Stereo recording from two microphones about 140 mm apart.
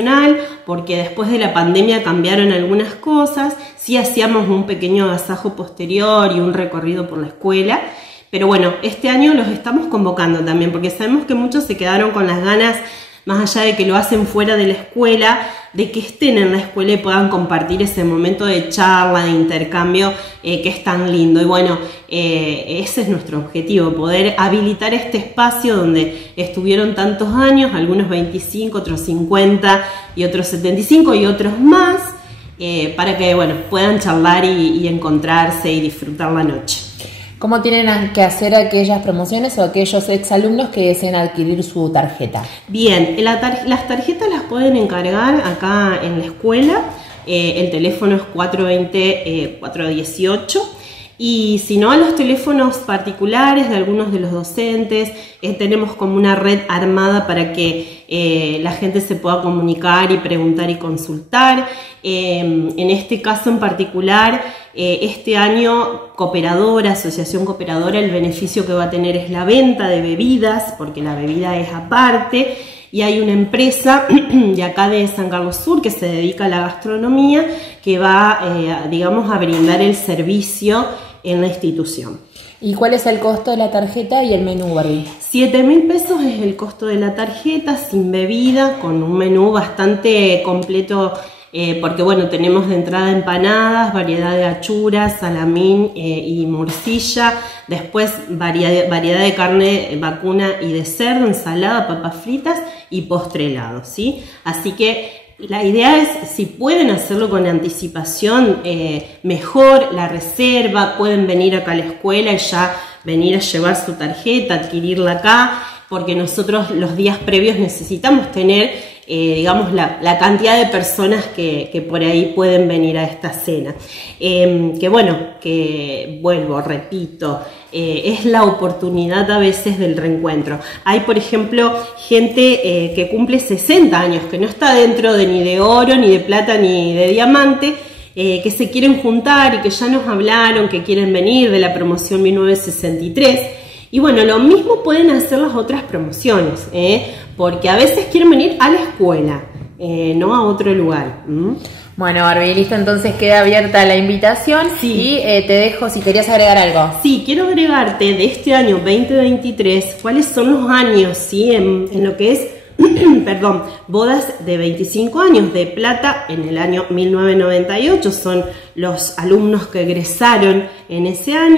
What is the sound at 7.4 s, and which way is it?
Speech, centre (ahead or behind).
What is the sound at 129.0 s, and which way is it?
A woman's voice, 5° right (ahead or behind).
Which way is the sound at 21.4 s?
Centre (ahead or behind).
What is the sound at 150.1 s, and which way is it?
A woman's voice, 5° right (ahead or behind).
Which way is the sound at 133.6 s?
5° right (ahead or behind).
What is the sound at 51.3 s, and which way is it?
A woman's voice, 5° right (ahead or behind).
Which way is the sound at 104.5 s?
5° right (ahead or behind).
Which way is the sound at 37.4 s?
25° left (ahead or behind).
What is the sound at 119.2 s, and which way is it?
Speech, centre (ahead or behind).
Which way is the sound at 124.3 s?
5° right (ahead or behind).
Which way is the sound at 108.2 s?
Centre (ahead or behind).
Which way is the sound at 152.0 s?
20° left (ahead or behind).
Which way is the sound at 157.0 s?
5° right (ahead or behind).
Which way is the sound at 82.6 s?
30° left (ahead or behind).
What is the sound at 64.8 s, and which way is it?
Speech, centre (ahead or behind).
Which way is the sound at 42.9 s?
Centre (ahead or behind).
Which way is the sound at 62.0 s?
5° right (ahead or behind).